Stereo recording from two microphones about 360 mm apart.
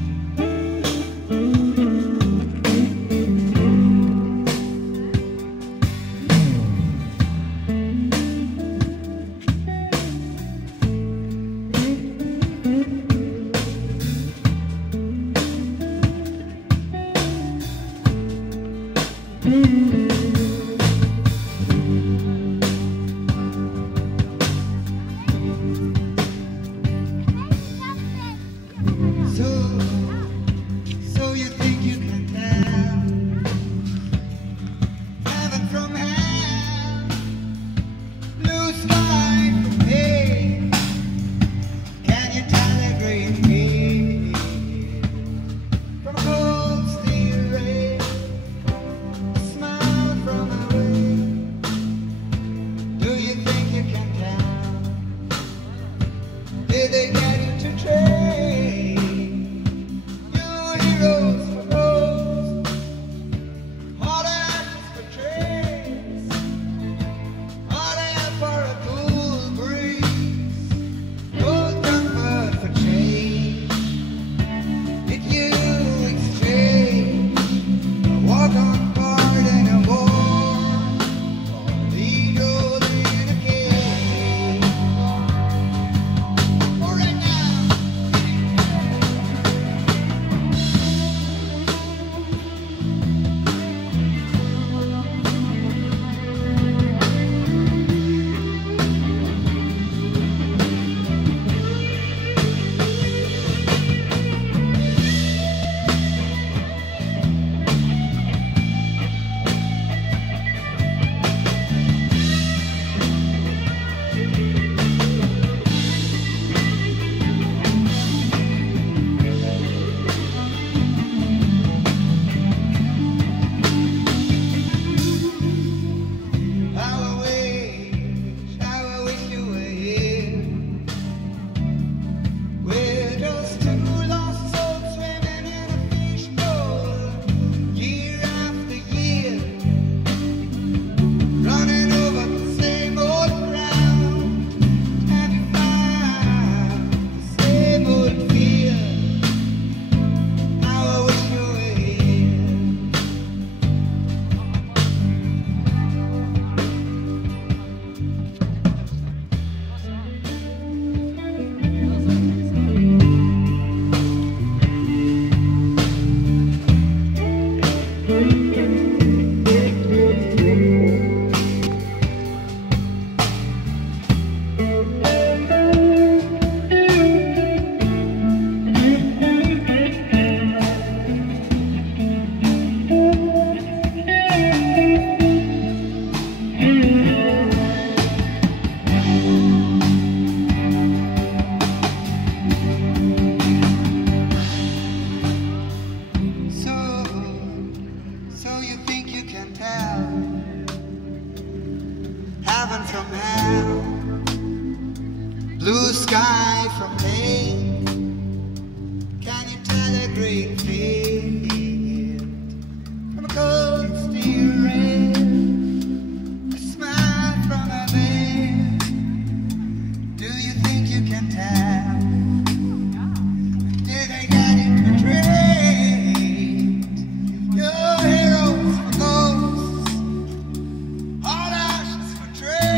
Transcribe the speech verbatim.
Blue sky from pain. Can you tell a green field from a cold steel rail? A smile from a veil. Do you think you can tell? Did I get it betrayed? Your heroes for ghosts, all ashes for trade.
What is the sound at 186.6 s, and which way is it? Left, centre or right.
Music, right.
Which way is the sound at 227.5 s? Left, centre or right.
Centre.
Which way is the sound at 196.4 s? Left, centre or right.
Right.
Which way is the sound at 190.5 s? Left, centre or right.
Right.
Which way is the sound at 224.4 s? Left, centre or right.
Centre.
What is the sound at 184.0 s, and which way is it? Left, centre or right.
Music, right.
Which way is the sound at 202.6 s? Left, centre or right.
Centre.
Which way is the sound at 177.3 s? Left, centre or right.
Right.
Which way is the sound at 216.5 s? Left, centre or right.
Centre.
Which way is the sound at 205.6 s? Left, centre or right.
Centre.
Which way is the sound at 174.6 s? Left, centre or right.
Right.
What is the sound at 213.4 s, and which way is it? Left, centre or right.
Music, centre.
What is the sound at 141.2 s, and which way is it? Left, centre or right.
Music, centre.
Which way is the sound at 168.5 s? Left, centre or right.
Centre.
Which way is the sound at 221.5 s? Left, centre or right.
Centre.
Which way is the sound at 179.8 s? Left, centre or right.
Right.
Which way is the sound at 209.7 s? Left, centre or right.
Centre.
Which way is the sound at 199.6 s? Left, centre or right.
Centre.